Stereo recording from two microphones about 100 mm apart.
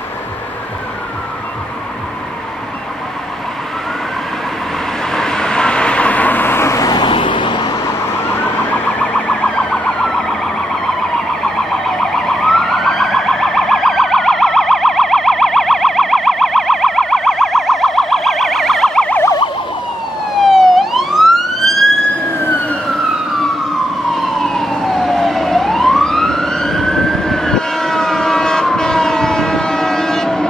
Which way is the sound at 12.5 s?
5° left (ahead or behind).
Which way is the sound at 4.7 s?
5° left (ahead or behind).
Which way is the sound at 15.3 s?
Centre (ahead or behind).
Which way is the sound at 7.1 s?
55° left (ahead or behind).